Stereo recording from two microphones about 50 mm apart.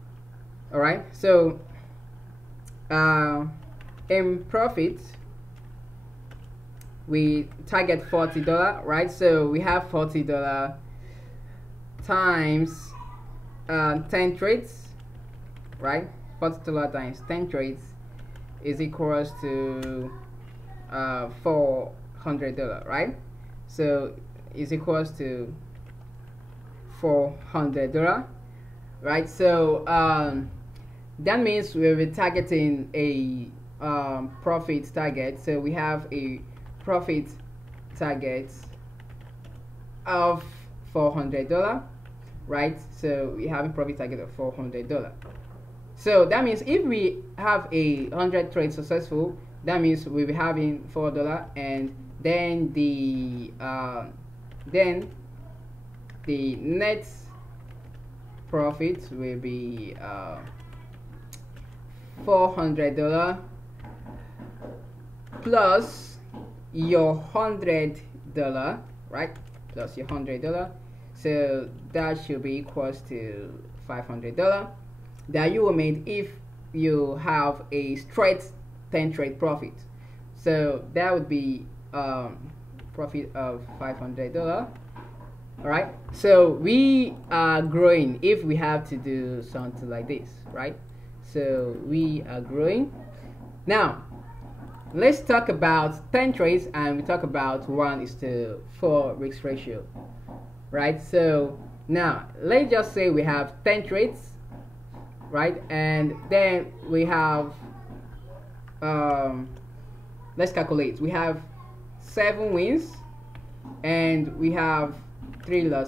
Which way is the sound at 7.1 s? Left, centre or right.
Centre.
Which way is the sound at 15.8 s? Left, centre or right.
Centre.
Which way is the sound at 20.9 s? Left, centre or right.
Centre.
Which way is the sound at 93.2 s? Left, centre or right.
Centre.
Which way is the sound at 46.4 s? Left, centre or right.
Centre.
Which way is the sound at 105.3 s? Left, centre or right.
Centre.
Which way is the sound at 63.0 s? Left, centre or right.
Centre.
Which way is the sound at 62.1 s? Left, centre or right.
Centre.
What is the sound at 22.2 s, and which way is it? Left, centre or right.
Speech, centre.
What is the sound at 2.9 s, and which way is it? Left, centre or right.
Speech, centre.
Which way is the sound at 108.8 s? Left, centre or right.
Centre.